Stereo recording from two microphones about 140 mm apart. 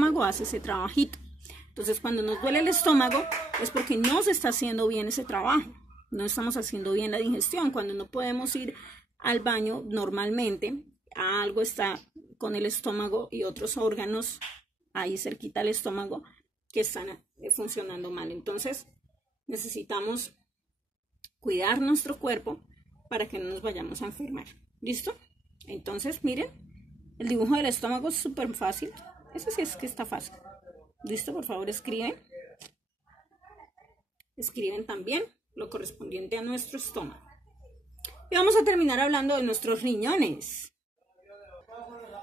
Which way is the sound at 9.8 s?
15° left (ahead or behind).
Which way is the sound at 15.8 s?
15° left (ahead or behind).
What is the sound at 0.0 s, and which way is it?
Speech, 15° left (ahead or behind).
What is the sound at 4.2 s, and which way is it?
Speech, 10° left (ahead or behind).